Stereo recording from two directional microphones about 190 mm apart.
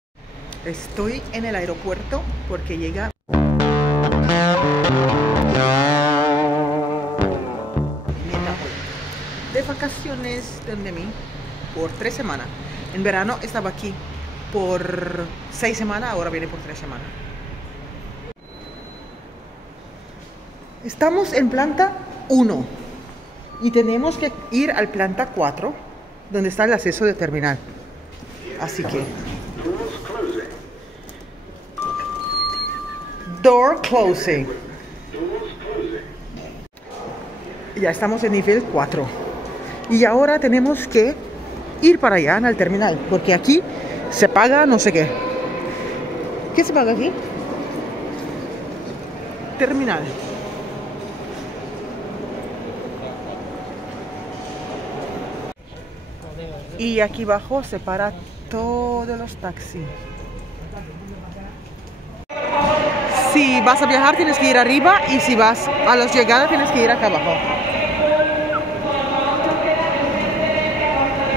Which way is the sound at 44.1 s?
5° right (ahead or behind).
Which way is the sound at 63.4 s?
Centre (ahead or behind).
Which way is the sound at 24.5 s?
5° right (ahead or behind).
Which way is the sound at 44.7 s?
15° right (ahead or behind).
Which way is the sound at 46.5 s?
50° left (ahead or behind).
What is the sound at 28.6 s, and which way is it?
Speech, centre (ahead or behind).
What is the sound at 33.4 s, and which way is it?
Speech, 5° right (ahead or behind).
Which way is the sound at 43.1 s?
30° left (ahead or behind).